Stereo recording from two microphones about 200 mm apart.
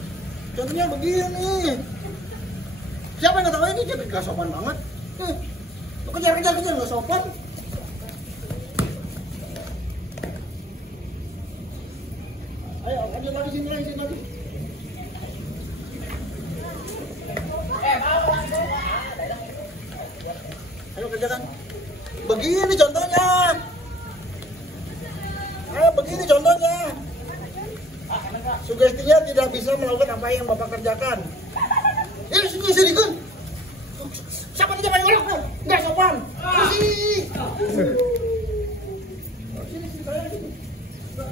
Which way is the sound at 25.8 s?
Centre (ahead or behind).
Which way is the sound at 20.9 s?
Centre (ahead or behind).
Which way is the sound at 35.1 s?
50° right (ahead or behind).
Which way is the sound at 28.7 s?
5° right (ahead or behind).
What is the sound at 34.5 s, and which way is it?
A woman's voice, 30° right (ahead or behind).